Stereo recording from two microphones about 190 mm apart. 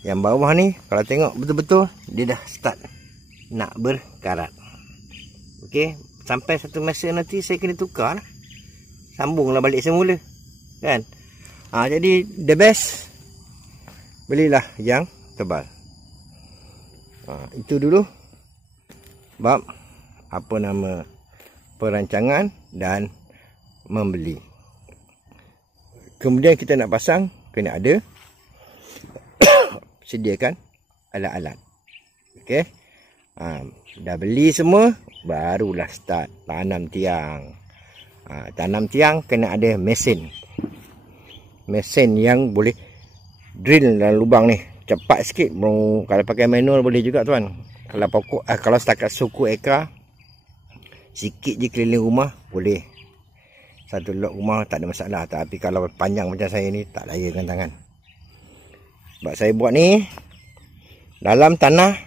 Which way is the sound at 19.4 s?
20° right (ahead or behind).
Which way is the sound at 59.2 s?
15° right (ahead or behind).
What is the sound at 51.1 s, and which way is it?
A man's voice, 15° right (ahead or behind).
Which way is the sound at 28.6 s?
30° right (ahead or behind).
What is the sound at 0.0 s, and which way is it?
Speech, 15° right (ahead or behind).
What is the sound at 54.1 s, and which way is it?
A man's voice, 15° right (ahead or behind).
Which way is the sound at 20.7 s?
20° right (ahead or behind).